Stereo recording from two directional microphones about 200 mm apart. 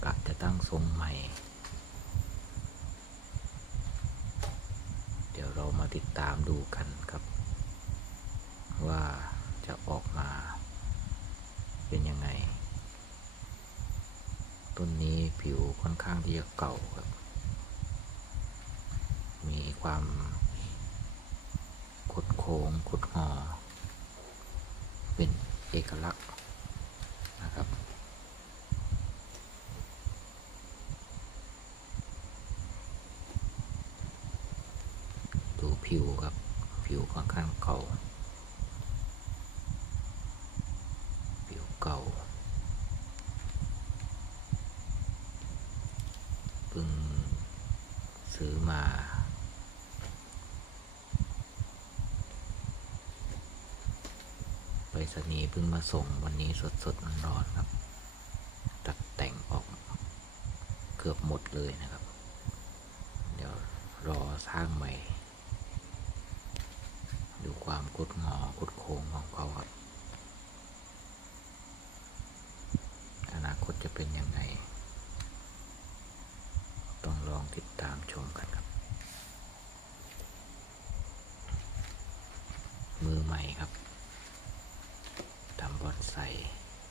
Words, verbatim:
กะจะตั้งทรงใหม่เดี๋ยวเรามาติดตามดูกันครับว่าจะออกมาเป็นยังไงต้นนี้ผิวค่อนข้างที่จะเก่าครับมีความคดโค้งคดงอเป็นเอกลักษณ์นะครับดูผิวครับผิวค่อนข้างเก่าผิวเก่าเพิ่งซื้อมาไปรษณีย์เพิ่งมาส่งวันนี้สดๆร้อนๆครับตัดแต่งออกเกือบหมดเลยนะครับเดี๋ยวรอสร้างใหม่ดูความคดงอคดโค้งของเขาครับอนาคตจะเป็นยังไงต้องลองติดตามชมกันครับมือใหม่ครับทำบอนไซ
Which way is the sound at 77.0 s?
10° right (ahead or behind).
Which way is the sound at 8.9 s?
15° right (ahead or behind).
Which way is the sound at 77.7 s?
15° right (ahead or behind).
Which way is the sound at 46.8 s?
10° right (ahead or behind).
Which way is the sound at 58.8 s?
15° right (ahead or behind).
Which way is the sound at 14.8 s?
15° right (ahead or behind).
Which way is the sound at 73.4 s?
15° right (ahead or behind).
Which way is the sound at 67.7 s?
10° right (ahead or behind).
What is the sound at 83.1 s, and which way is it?
Speech, 10° right (ahead or behind).